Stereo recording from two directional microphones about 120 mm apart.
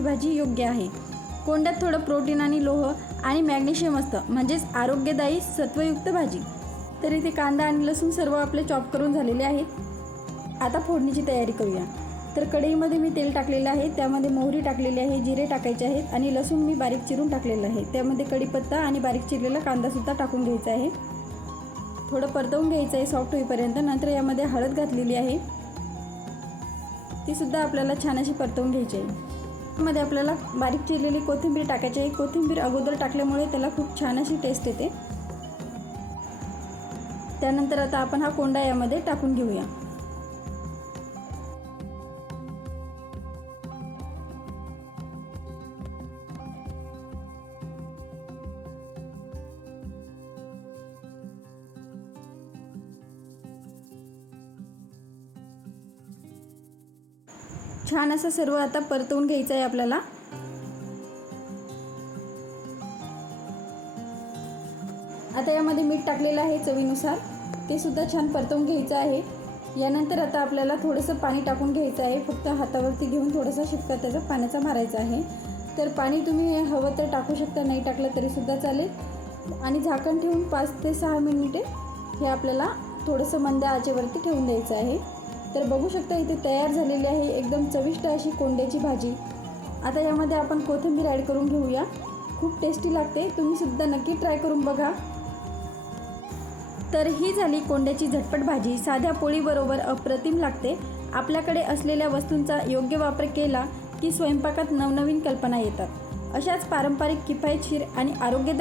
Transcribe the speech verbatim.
भाजी योग्य आहे। कोंड्यात थोडं प्रोटीन आणि लोह आणि मॅग्नेशियम असतं, म्हणजेच आरोग्यदायी सत्वयुक्त भाजी। तर इथे कांदा आणि लसूण सर्व आपले चॉप करून झालेले आहे। आता फोडणीची तयारी करूया। तर कढईमध्ये मी तेल टाकलेलं आहे, त्यामध्ये मोहरी टाकलेली आहे, जिरे टाकायचे आहेत आणि लसूण मी बारीक चिरून टाकलेलं आहे। त्यामध्ये कढीपत्ता आणि बारीक चिरलेला कांदासुद्धा टाकून घ्यायचा आहे। थोडं परतवून घ्यायचं आहे सॉफ्ट होईपर्यंत। नंतर यामध्ये हळद घातलेली आहे, ती सुद्धा आपल्याला छान अशी परतवून घ्यायची आहे। मध्ये आपल्याला बारीक चिरलेली कोथिंबीर टाकायची आहे। कोथिंबीर अगोदर टाकल्यामुळे त्याला खूप छान अशी टेस्ट येते। त्यानंतर आता आपण हा कोंडा यामध्ये टाकून घेऊया। छान असं सर्व आता परतवून घ्यायचं आहे आपल्याला। आता यामध्ये मीठ टाकलेलं आहे चवीनुसार, ते सुद्धा छान परतवून घ्यायचं आहे। यानंतर आता आपल्याला थोडंसं पाणी टाकून घ्यायचं आहे। फक्त हातावरती घेऊन थोडासा शिपका त्याचा पाण्याचा मारायचा आहे। तर पाणी तुम्ही हवं तर टाकू शकता, नाही टाकलं तरीसुद्धा चालेल। आणि झाकण ठेवून पाच ते सहा मिनिटे हे आपल्याला थोडंसं मंद आचेवरती ठेवून द्यायचं आहे। तर बघू शकता इथे तयार झालेली आहे एकदम चविष्ट अशी कोंड्याची भाजी। आता यामध्ये आपण कोथिंबीर ॲड करून घेऊया, खूप टेस्टी लागते, तुम्ही सुद्धा नक्की ट्राय करून बघा। तर ही झाली कोंड्याची झटपट भाजी, साध्या पोळीबरोबर अप्रतिम लागते। आपल्याकडे असलेल्या वस्तूंचा योग्य वापर केला की स्वयंपाकात नवनवीन कल्पना येतात। अशाच पारंपरिक, किफायतशीर आणि आरोग्यदायी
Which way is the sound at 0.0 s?
10° left (ahead or behind).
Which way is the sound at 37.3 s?
20° left (ahead or behind).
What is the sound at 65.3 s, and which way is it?
A woman's voice, 30° left (ahead or behind).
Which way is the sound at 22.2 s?
15° left (ahead or behind).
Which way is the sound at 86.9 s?
30° left (ahead or behind).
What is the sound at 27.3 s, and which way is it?
A woman's voice, 15° left (ahead or behind).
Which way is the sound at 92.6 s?
30° left (ahead or behind).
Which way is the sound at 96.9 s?
15° left (ahead or behind).